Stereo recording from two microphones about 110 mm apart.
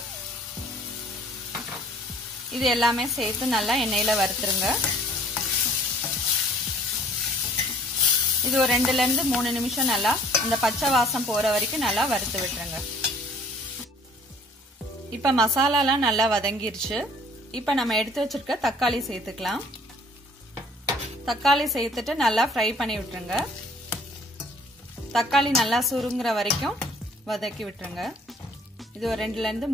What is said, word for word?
இது எல்லாமே சேர்த்து நல்லா எண்ணெயில வறுத்துருங்க. இது ஒரு ரெண்டுல இருந்து மூணு நிமிஷம் நல்லா அந்த பச்சை வாசம் போற வரைக்கும் நல்லா வறுத்து விட்டுருங்க. இப்ப மசாலாலாம் நல்லா வதங்கிருச்சு. இப்ப நம்ம எடுத்து வச்சிருக்க தக்காளி சேர்த்துக்கலாம். தக்காளி சேர்த்துட்டு நல்லா ஃப்ரை பண்ணி விட்டுருங்க. தக்காளி நல்லா சுருங்குற வரைக்கும் வதக்கி விட்டுருங்க. இது ஒரு ரெண்டுல இருந்து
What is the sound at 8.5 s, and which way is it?
Stir, centre (ahead or behind).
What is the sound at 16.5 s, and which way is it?
A woman's voice, 5° left (ahead or behind).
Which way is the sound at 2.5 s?
Centre (ahead or behind).